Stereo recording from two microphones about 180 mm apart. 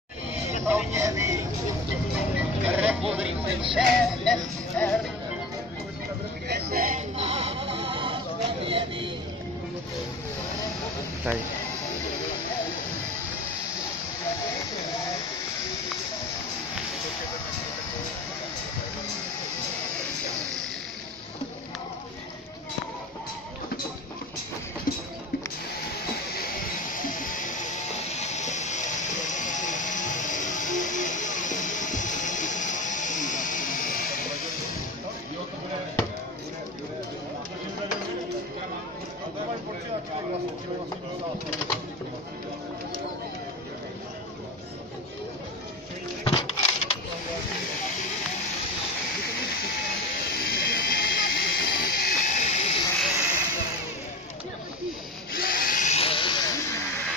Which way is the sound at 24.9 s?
50° left (ahead or behind).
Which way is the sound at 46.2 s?
30° left (ahead or behind).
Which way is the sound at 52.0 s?
50° left (ahead or behind).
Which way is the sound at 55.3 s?
55° left (ahead or behind).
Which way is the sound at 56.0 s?
30° left (ahead or behind).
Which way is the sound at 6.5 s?
55° right (ahead or behind).